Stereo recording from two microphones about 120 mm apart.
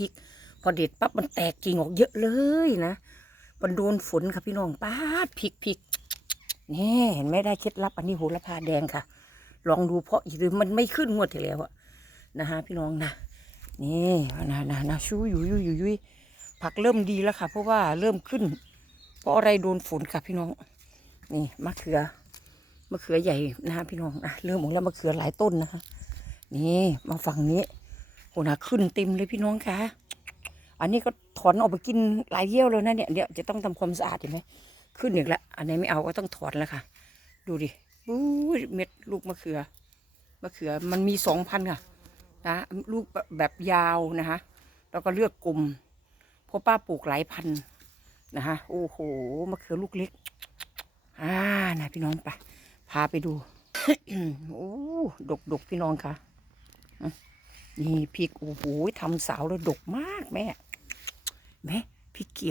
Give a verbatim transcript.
อีกพอเด็ดปั๊บมันแตกกิ่งออกเยอะเลยนะมันโดนฝนค่ะพี่น้องป้าดพริกพริกนี่เห็นไหมได้เคล็ดลับอันนี้โหระพาแดงค่ะลองดูเพราะหรือมันไม่ขึ้นงวดที่แล้วอะนะฮะพี่น้องนะนี่นะนะนะชูยุยยุยยุยผักเริ่มดีแล้วค่ะเพราะว่าเริ่มขึ้นเพราะอะไรโดนฝนค่ะพี่น้องนี่มะเขือมะเขือใหญ่นะฮะพี่น้องอ่ะเริ่มหมดแล้วมะเขือหลายต้นนะคะนี่มาฝั่งนี้โหนะขึ้นเต็มเลยพี่น้องค่ะอันนี้ก็ถอนออกไปกินหลายเยี่ยวเลยนะเนี่ยเดี๋ยวจะต้องทำความสะอาดเห็นไหมขึ้นอีกแล้วอันไหนไม่เอาก็ต้องถอนแล้วค่ะดูดิบู๊เม็ดลูกมะเขือมะเขือมันมีสองพันค่ะนะลูกแบบยาวนะคะแล้วก็เลือกกลุ่มเพราะป้าปลูกหลายพันนะคะโอ้โหมะเขือลูกเล็กอ่านะพี่น้องไปพาไปดู โอ้ดกดกพี่น้องค่ะนี่พริกโอ้โหทำสาวแล้วดกมากแม่แม่พริกเกี่ยว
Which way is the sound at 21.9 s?
25° left (ahead or behind).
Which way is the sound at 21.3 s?
20° left (ahead or behind).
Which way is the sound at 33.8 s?
30° left (ahead or behind).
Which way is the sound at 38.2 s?
15° right (ahead or behind).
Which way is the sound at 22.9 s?
10° left (ahead or behind).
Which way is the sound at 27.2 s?
25° left (ahead or behind).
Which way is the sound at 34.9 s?
20° left (ahead or behind).